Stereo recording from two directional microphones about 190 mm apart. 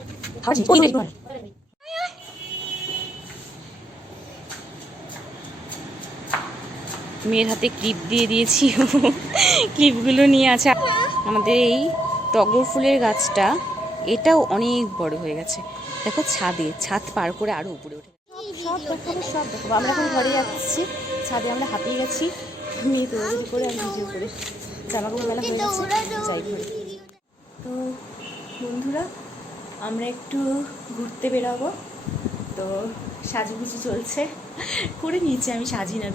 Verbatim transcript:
다시. 어, 이거 이거. মেয়ের হাতে ক্লিপ দিয়ে দিয়েছি, ক্লিপগুলো নিয়ে আছে। আমাদের এই টগর ফুলের গাছটা এটাও অনেক বড় হয়ে গেছে, দেখো ছাদে, ছাদ পার করে আরো উপরে উঠে সব দেখাবো, সব দেখাবো। আমরা এখন ঘরে যাচ্ছি, ছাদে আমরা হাঁপিয়ে গেছি, মেয়ে তৈরি করে আমি ভিডিও করে জামা কাপড় মেলা হয়ে গেছে, যাই ঘরে। তো বন্ধুরা আমরা একটু ঘুরতে বেরোবো, তো সাজুগুজু চলছে, করে নিয়েছি আমি, সাজি না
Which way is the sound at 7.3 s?
5° right (ahead or behind).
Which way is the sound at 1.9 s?
Centre (ahead or behind).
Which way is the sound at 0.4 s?
20° left (ahead or behind).